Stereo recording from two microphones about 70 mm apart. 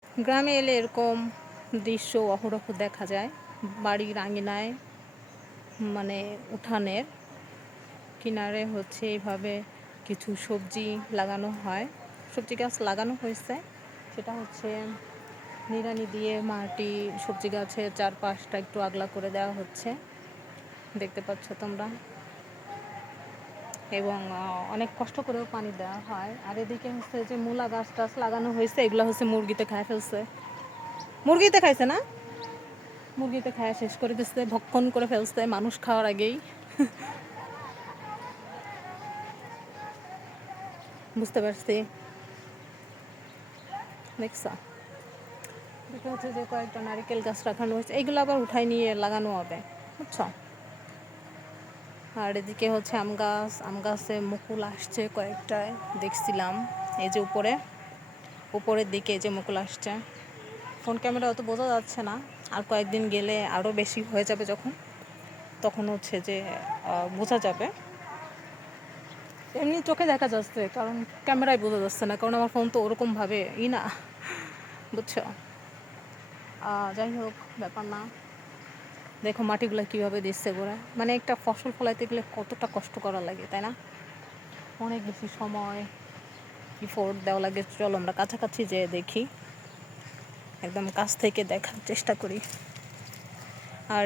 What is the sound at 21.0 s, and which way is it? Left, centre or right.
Speech, right.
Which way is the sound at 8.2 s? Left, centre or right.
Right.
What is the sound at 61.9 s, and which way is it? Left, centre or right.
A woman's voice, right.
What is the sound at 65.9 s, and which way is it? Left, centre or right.
Speech, centre.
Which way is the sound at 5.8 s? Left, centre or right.
Right.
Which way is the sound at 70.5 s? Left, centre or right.
Right.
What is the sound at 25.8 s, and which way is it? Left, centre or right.
Speech, centre.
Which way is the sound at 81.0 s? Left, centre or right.
Right.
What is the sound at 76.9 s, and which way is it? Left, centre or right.
Speech, centre.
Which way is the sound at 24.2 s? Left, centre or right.
Right.